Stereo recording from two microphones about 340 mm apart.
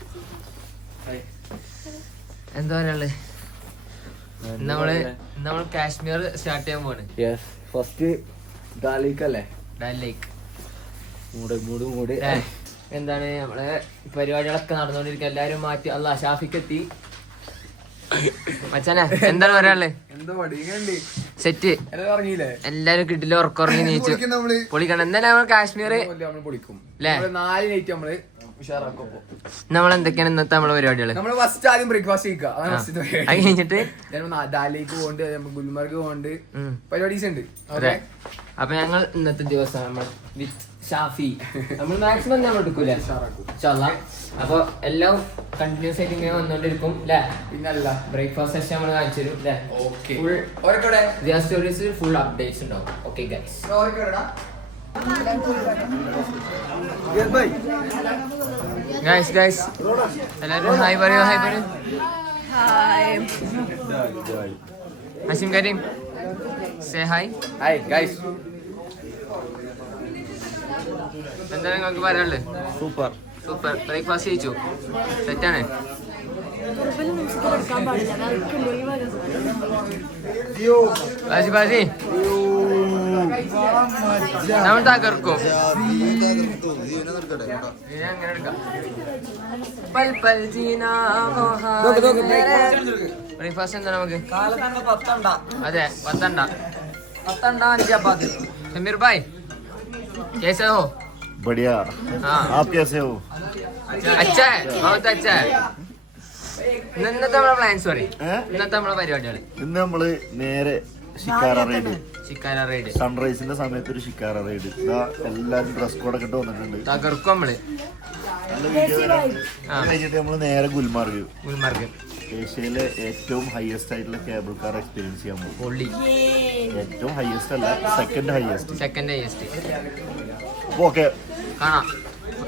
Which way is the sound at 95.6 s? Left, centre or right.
Centre.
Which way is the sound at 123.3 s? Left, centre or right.
Centre.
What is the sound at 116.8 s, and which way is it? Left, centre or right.
Speech, centre.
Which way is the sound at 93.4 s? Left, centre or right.
Centre.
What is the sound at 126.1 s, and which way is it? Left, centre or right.
Music, centre.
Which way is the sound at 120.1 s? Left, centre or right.
Right.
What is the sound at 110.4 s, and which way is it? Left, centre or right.
Speech, centre.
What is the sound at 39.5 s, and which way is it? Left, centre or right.
Speech, centre.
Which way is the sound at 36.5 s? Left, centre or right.
Centre.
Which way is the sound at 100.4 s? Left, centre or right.
Centre.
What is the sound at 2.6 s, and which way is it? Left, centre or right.
Speech, centre.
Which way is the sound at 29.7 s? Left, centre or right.
Centre.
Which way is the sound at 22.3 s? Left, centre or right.
Centre.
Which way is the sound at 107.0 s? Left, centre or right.
Centre.